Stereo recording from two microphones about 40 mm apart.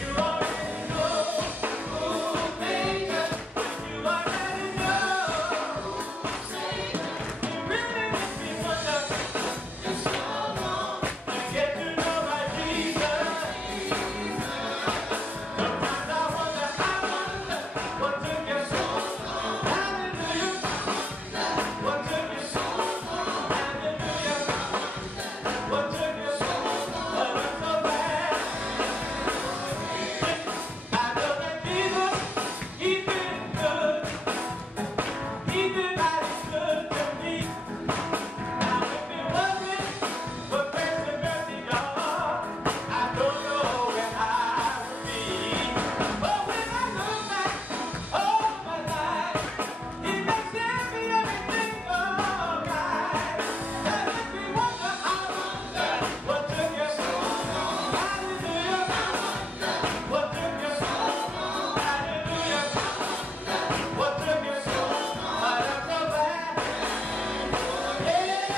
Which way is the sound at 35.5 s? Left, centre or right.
Right.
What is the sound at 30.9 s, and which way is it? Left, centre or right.
Music, right.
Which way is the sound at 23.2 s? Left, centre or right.
Right.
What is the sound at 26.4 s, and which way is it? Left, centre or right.
Music, right.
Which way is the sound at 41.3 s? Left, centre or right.
Right.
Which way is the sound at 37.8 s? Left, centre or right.
Right.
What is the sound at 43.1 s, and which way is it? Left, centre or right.
Music, right.